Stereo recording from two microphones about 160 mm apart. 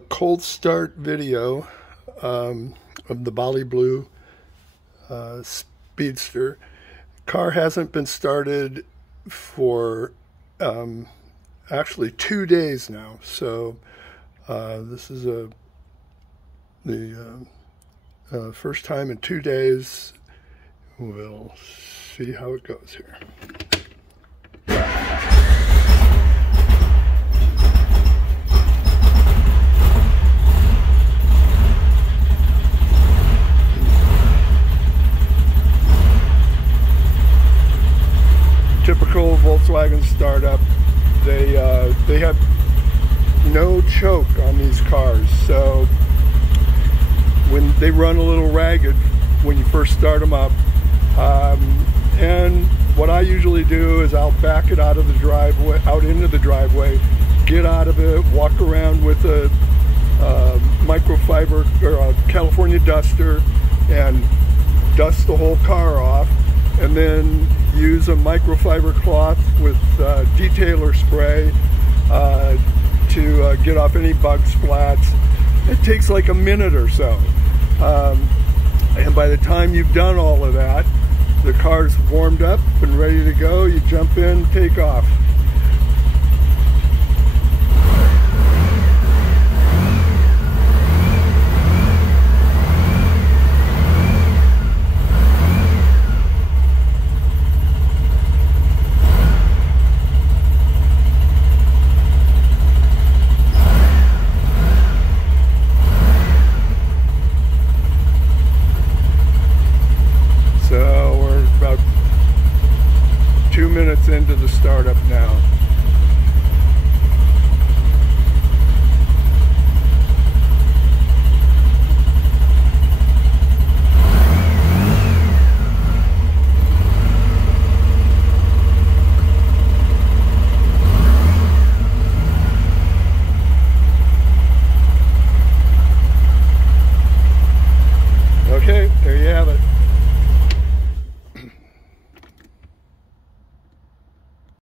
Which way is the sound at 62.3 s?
10° right (ahead or behind).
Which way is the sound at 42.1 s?
5° right (ahead or behind).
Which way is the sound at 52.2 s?
5° right (ahead or behind).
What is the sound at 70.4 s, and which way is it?
Speech, 10° right (ahead or behind).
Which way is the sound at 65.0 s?
5° left (ahead or behind).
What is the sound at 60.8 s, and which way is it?
Speech, 5° right (ahead or behind).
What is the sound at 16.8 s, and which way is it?
Speech, 30° left (ahead or behind).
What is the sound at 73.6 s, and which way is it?
Speech, 10° right (ahead or behind).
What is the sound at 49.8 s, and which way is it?
Speech, 5° right (ahead or behind).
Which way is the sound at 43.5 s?
20° right (ahead or behind).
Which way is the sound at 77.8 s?
15° right (ahead or behind).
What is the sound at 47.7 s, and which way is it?
Speech, 10° right (ahead or behind).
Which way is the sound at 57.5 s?
5° right (ahead or behind).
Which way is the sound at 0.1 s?
35° left (ahead or behind).